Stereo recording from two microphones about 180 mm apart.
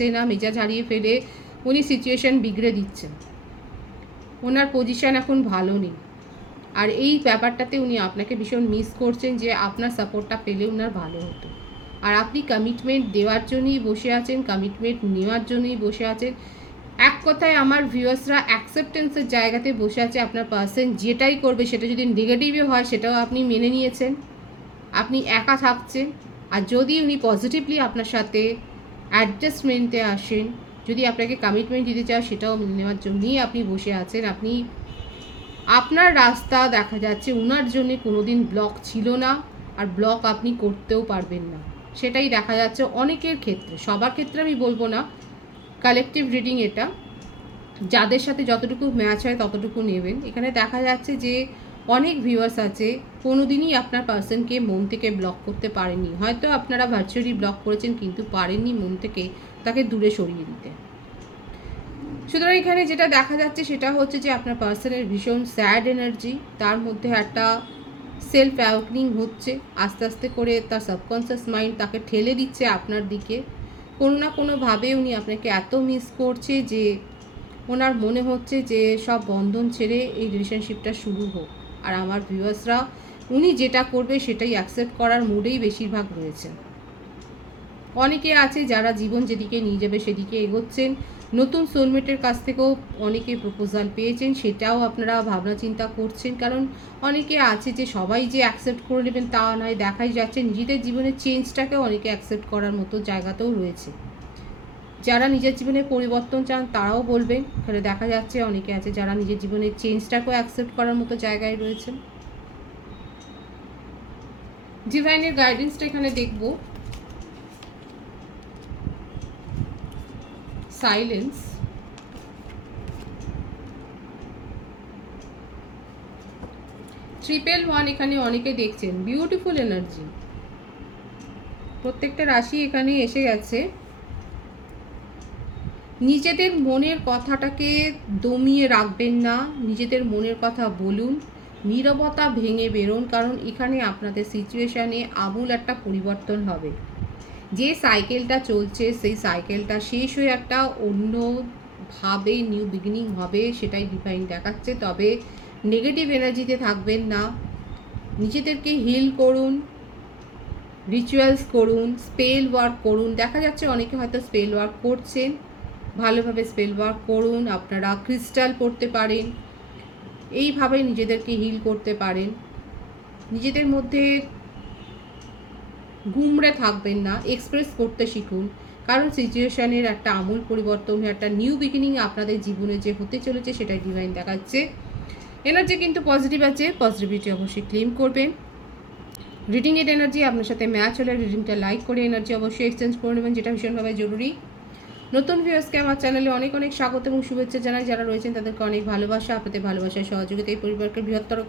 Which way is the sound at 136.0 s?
60° right (ahead or behind).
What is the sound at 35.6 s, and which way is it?
A woman's voice, 65° right (ahead or behind).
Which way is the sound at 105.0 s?
60° right (ahead or behind).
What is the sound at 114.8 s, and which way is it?
A woman's voice, 65° right (ahead or behind).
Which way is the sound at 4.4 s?
60° right (ahead or behind).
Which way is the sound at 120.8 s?
60° right (ahead or behind).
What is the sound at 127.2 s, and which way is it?
A woman's voice, 65° right (ahead or behind).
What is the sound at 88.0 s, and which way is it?
A woman's voice, 60° right (ahead or behind).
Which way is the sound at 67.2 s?
60° right (ahead or behind).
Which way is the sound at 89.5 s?
65° right (ahead or behind).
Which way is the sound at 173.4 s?
60° right (ahead or behind).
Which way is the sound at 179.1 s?
60° right (ahead or behind).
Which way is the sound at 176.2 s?
60° right (ahead or behind).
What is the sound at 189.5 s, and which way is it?
A woman's voice, 70° right (ahead or behind).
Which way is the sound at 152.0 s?
60° right (ahead or behind).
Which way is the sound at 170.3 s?
60° right (ahead or behind).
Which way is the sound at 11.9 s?
65° right (ahead or behind).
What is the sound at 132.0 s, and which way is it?
A woman's voice, 55° right (ahead or behind).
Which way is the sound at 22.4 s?
65° right (ahead or behind).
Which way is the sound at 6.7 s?
60° right (ahead or behind).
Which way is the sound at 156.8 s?
60° right (ahead or behind).